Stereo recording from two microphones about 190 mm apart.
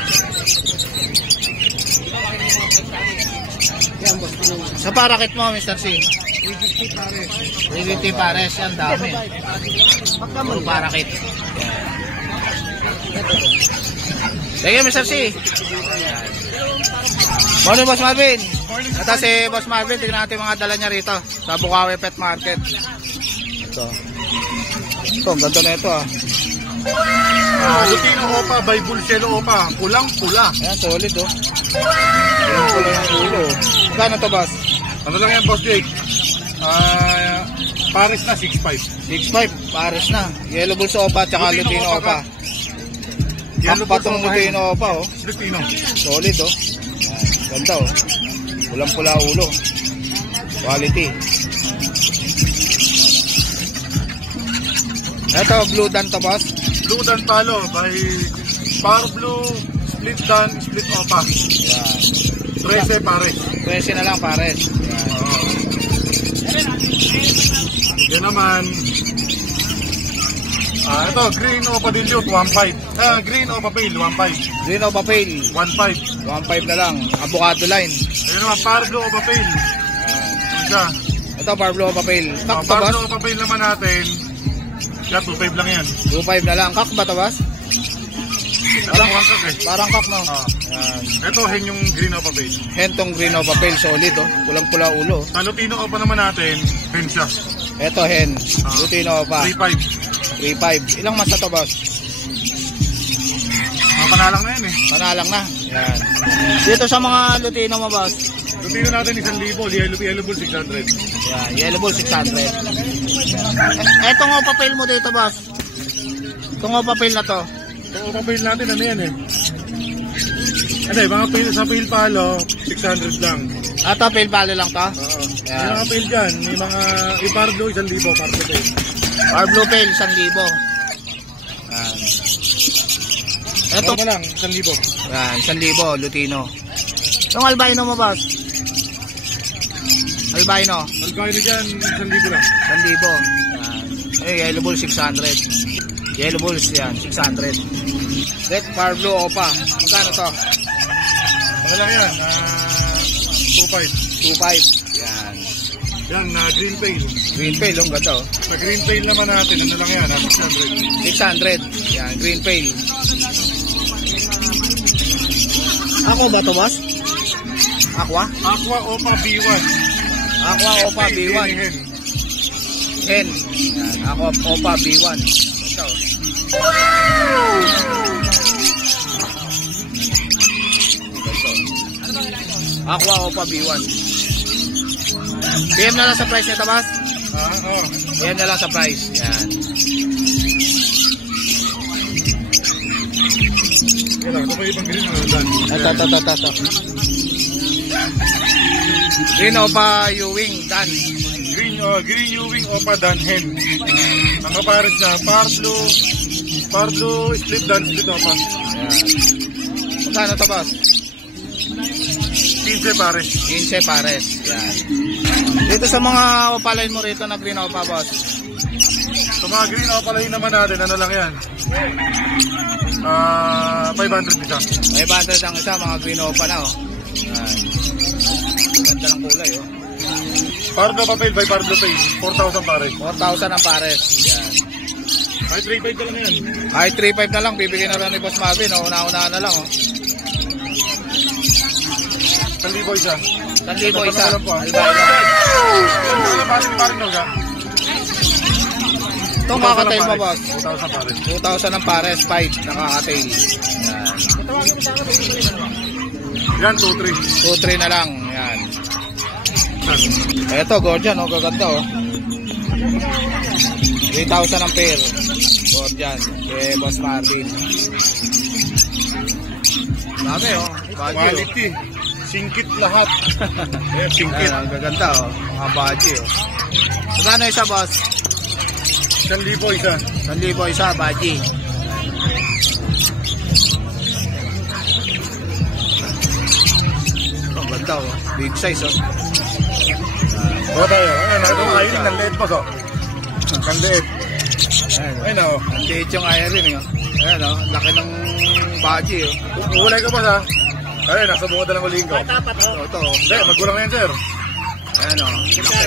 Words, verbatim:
Yan, boss. Sa parakit mo, Mister C? three fifty pares. three fifty pares. Yan, dami. Puro parakit. Thank you, Mister C. Morning, Boss Marvin. Ito si Boss Marvin. Tignan natin mga dala niya rito sa Bukawi Pet Market. Ito. Ito, ang ganda na ito ah. Uh, Lutino Opa, Bible Shelo Opa. Pulang-pula. Ayan, solid oh. Pulang-pula yung ulo. Kano to, boss? Ano lang yan, Boss Jake? Uh, Paris na, six five. six five, Paris na. Yellow Bulls Opa, tsaka Lutino, Lutino Opa. Yellow patong Lutino Opa oh. Lutino. Solid oh. Ganda oh. Pulang-pula ulo. Quality. Ito, Blue Dan to, boss. Blue Dan Palo by Power Blue Split Dan Split Opa. Yan. thirteen pares. thirteen na lang pares. Yan. Uh, yan naman. Ah, ito, Green Opa Dilute, one five. Ah, Green Opa Pale, one five. Green Opa Pale, one five. one five na lang. Avocado line. Ayun naman, Power Blue Opa Pale. Yan. Ito, Power Blue Opa Pale. Uh, Power Blue Opa Pale naman natin. Yeah, two five lang yan. two five na lang. Kak ba ito, boss? Parang kak eh. Parang kak, no? Uh, yan. Ito, hen yung Green Opa Pale. Hen tong Green Opa Pale, solid oh. Pulang-pula ulo. Sa Lutino Opa naman natin, hen siya. Ito, hen. Uh, Lutino Opa. three five. three five. Ilang mas na ito, boss? Mga panalang na yan eh. Panalang na. Yan. Dito sa mga Lutino mo, boss? Lutino natin isang libo. Yellow, yellow Bull six hundred. Yan. Yellow Bull six hundred. Etong Opa Pale mo dito, boss? Itong Opa Pale na to? Itong Opa Pale natin, ano yan eh? Ano eh, mga pale, sa Pale Palo, six hundred lang. Ah, ito, Pale Palo lang to? Oo. May mga Pale dyan. May mga Ipardo, isang libo. Pardo Pale. Power Blue Pale, isang libo. Yan. Ito pa lang, isang libo. Yan, isang libo, Lutino. Itong albino mo, boss? Albino? Albino dyan, isang libo lang. Isang libo. Yan. Eh, Yellow Bull, six hundred. Yellow Bulls, yan, six hundred. Red Power Blue Opa. Magkano to? Ano lang yan? Uh, two five. two five. Yan. Yan, na uh, green pail. Green pail, ang ganda oh. Sa green pail naman natin, ano lang yan, six hundred. six hundred. Yan, green pail. Aqua ba ito, boss? Aqua? Aqua Opa B one. Aqua Opa B one. Hen. Hen. Yan, Aqua Opa B one. Ito. Wow! Aqua Opa B one. P M na lang sa price nito, boss? Ah, oo. P M na lang sa price. Yan. Ito pa ibang green na lang. Ito, ito, ito, ito. Green Opa Ewing Dan. Green, oh, green Ewing Opa Dan Hen. Ang kapares na, Pardo, Pardo Split Dan Split Opa. Yan. Magkano ito, boss? fifteen pares. fifteen pares. Yan. Dito sa mga opalay mo rito na green opa, boss. Sa mga green opalay naman natin, ano lang yan? Uh, five hundred isa. five hundred ang isa, mga green opa na oh. Yan. Ganda ng kulay oh. Pardo papel by Pardo pay. four thousand pares. four thousand ang pares. Yan. Ay three five na lang yan. Ay three five na lang. Bibigyan na lang ni Boss Marvin. Oh. Una-una na lang oh. Sanlibo isa. Sanlibo isa. Itong kakatail mo, boss? two thousand ang pares. five nakakatail. Yan, two three. two three na lang. Yan. Ito, Gordian. Oh, gaganda oh. three thousand ang pair. Gordian. Kay Boss Marvin. Dami oh. Quality. Singkit lahat. Eh, singkit. Ang gaganda oh. Mga baji oh. Magkano isa, boss? one thousand isa. one thousand isa, baji. Ang ganda oh. Big size oh. O tayo. Ayan, ito ang iron ng lead pa oh. Ang lead. Ayan oh. Ang lead yung iron oh. Ayan oh. Laki ng baji oh. Ulay ka ba sa? Ay, nasa bunga dalang uling ko. Ay, tapat, oh. Ito, oh. Hindi, magkulang yan, sir. Ayan, oh. Laki.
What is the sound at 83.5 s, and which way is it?
Speech, 10° left (ahead or behind).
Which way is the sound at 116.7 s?
Centre (ahead or behind).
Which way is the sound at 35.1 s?
35° left (ahead or behind).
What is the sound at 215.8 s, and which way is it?
Speech, 15° left (ahead or behind).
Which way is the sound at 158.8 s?
40° left (ahead or behind).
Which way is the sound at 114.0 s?
Centre (ahead or behind).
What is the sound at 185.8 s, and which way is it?
A man's voice, centre (ahead or behind).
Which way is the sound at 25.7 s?
5° left (ahead or behind).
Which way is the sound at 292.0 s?
15° left (ahead or behind).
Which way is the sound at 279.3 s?
60° left (ahead or behind).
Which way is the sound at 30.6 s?
Centre (ahead or behind).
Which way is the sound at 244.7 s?
Centre (ahead or behind).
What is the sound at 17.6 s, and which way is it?
A man's voice, 10° right (ahead or behind).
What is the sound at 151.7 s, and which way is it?
Chicken, 50° left (ahead or behind).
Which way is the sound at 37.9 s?
45° left (ahead or behind).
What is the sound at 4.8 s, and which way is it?
Speech, 15° left (ahead or behind).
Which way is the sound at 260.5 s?
5° left (ahead or behind).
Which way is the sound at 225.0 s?
10° right (ahead or behind).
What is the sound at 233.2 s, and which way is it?
Speech, 5° right (ahead or behind).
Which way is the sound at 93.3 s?
Centre (ahead or behind).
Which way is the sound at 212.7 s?
10° left (ahead or behind).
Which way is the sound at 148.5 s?
5° right (ahead or behind).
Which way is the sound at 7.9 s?
5° right (ahead or behind).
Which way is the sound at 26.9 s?
Centre (ahead or behind).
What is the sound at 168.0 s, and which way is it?
Speech, 15° left (ahead or behind).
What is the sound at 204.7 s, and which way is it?
Speech, 30° left (ahead or behind).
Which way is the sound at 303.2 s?
10° left (ahead or behind).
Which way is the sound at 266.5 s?
15° right (ahead or behind).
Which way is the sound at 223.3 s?
10° left (ahead or behind).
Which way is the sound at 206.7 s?
25° left (ahead or behind).